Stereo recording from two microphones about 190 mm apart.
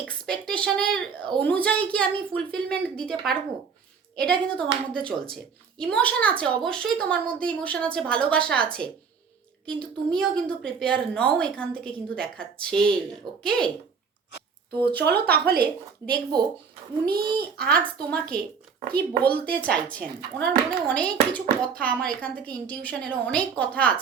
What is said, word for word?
এক্সপেকটেশনের অনুযায়ী কি আমি ফুলফিলমেন্ট দিতে পারবো, এটা কিন্তু তোমার মধ্যে চলছে। ইমোশন আছে, অবশ্যই তোমার মধ্যে ইমোশন আছে, ভালোবাসা আছে, কিন্তু তুমিও কিন্তু প্রিপেয়ার নও এখান থেকে কিন্তু দেখাচ্ছে। ওকে, তো চলো তাহলে দেখবো উনি আজ তোমাকে কি বলতে চাইছেন। ওনার মনে অনেক কিছু কথা, আমার এখান থেকে ইনটিউশন এলো, অনেক কথা আছে।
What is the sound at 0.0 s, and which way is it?
A child's voice, 5° left (ahead or behind).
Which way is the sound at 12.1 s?
5° left (ahead or behind).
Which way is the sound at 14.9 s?
60° right (ahead or behind).